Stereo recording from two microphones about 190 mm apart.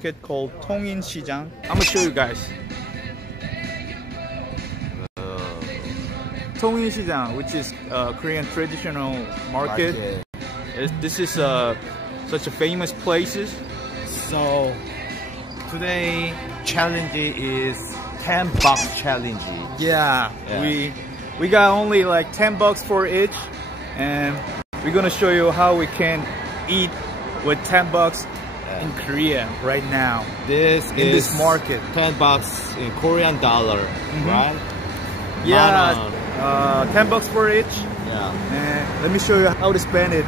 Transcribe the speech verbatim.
called Tongin Shijang. I'm gonna show you guys. Uh, Tongin Shijang, which is a Korean traditional market. market. This is uh, such a famous places. So today challenge is ten bucks challenge. Yeah, yeah, we we got only like ten bucks for each, and we're gonna show you how we can eat with ten bucks yeah. in Korea right now. This in is this market. ten bucks in Korean dollar, mm-hmm. right? Yeah, uh, ten bucks for each. Yeah. And let me show you how to spend it.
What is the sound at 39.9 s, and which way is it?
Speech, 10° right (ahead or behind).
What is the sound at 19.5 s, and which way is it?
Speech, 20° right (ahead or behind).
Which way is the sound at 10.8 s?
5° right (ahead or behind).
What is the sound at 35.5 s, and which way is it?
Speech, 5° right (ahead or behind).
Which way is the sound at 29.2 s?
10° right (ahead or behind).